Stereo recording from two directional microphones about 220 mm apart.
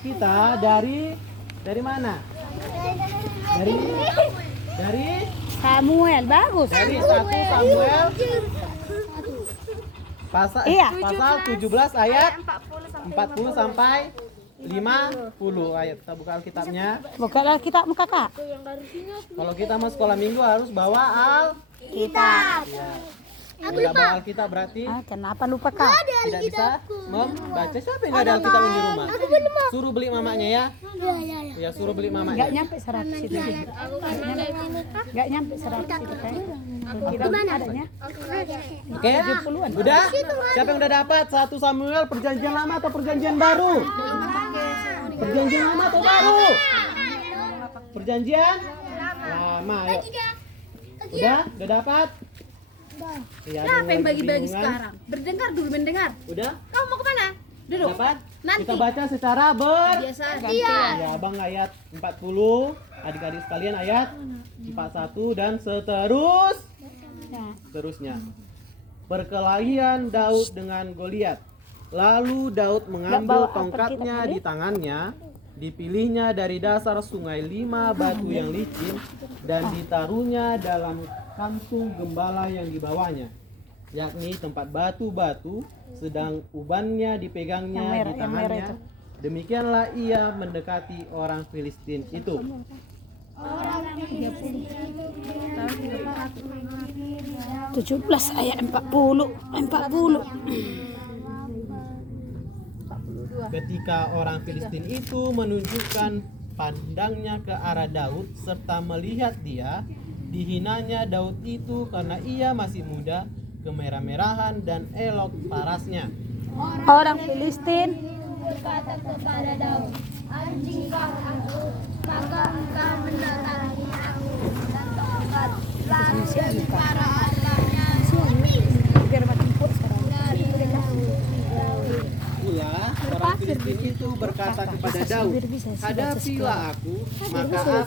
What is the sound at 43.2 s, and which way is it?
Speech, 25° right (ahead or behind).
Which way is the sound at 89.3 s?
45° right (ahead or behind).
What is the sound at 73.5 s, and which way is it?
Speech, 50° right (ahead or behind).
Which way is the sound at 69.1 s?
40° right (ahead or behind).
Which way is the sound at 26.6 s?
45° left (ahead or behind).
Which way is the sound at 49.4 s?
35° right (ahead or behind).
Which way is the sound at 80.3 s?
30° left (ahead or behind).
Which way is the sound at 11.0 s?
45° left (ahead or behind).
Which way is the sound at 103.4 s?
40° right (ahead or behind).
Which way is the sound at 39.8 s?
50° left (ahead or behind).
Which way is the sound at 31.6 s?
55° left (ahead or behind).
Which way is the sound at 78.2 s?
30° right (ahead or behind).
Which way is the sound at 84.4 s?
40° right (ahead or behind).